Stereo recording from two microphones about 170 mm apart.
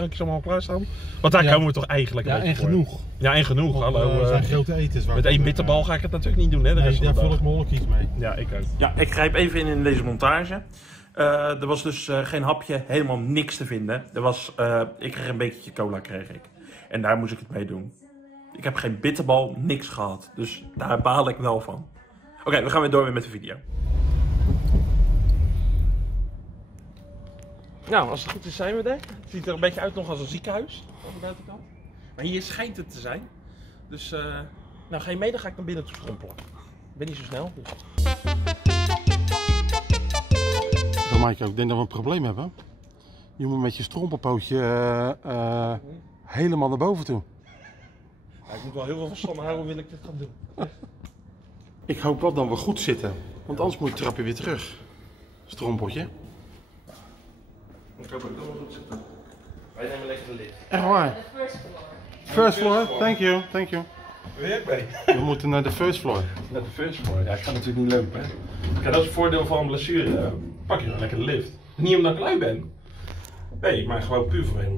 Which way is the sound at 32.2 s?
90° right.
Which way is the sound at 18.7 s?
5° right (ahead or behind).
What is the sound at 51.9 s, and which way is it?
A man's voice, 10° right (ahead or behind).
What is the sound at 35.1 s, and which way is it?
Speech, 20° right (ahead or behind).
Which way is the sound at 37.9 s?
5° right (ahead or behind).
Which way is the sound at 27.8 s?
10° right (ahead or behind).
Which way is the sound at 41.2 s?
30° right (ahead or behind).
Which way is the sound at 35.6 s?
10° right (ahead or behind).